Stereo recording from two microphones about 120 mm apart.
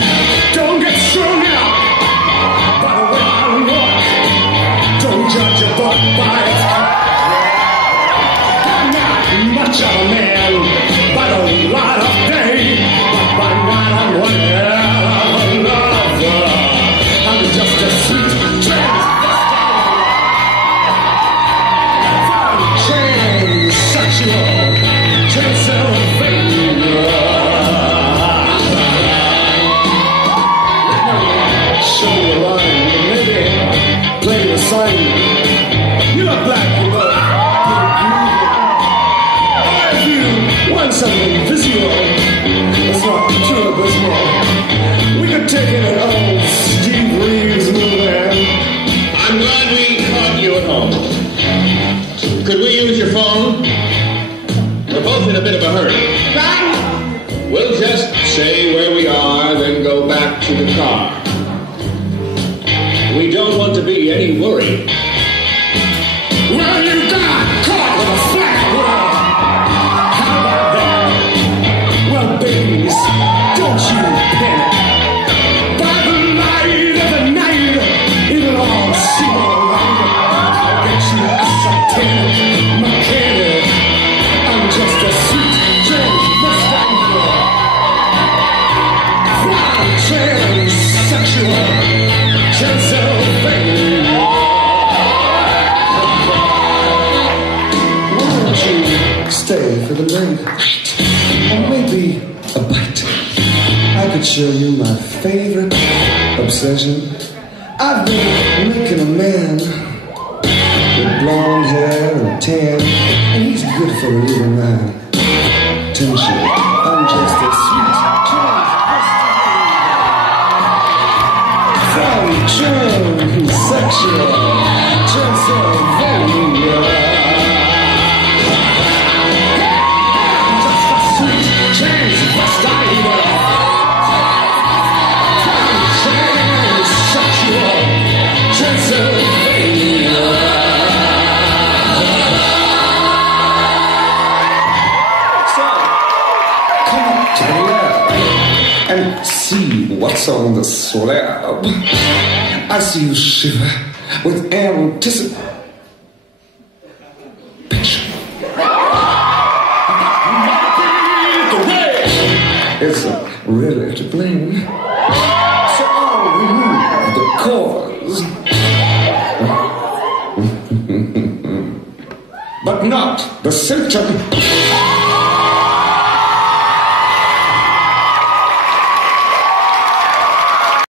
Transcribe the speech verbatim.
Don't get strung out by the way I look. Don't judge a book by its cover. I'm not much of a man by the light of day, but by night I'm one hell of a lover. I'm just a sweet transsexual, Transylvania. Show me a line, maybe play the sign. You look black, you look. If you want something visual, it's not too abysmal. We could take it an old Steve Reeves movie. I'm glad we caught you at home. Could we use your phone? We're both in a bit of a hurry. Right. We'll just say where we are, then go back to the car. We don't want to be any worry. Well, you got caught with a flat world. How about that? Well, babies, don't you panic. By the light of the night, it'll all seem alright. I'll get you a satanic mechanic. I'm just a sweet transvestite girl. Fly transsexual. Transylvania. Why don't you stay for the night? Or maybe a bite. I could show you my favorite obsession. I've been making a man with blonde hair and tan, and he's good for a little man. Tension. I'm just a sweet transsexual Transylvania. I'm just a sweet transvestite. Transsexual Transylvania. So, come up to the lab and see what's on the slab. I see you shiver with anticipation. It's really to blame. So I'll remove the cause, but not the symptom.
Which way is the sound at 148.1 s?
40° right (ahead or behind).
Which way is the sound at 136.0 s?
35° right (ahead or behind).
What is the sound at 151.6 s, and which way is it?
Music, 45° right (ahead or behind).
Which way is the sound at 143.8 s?
Centre (ahead or behind).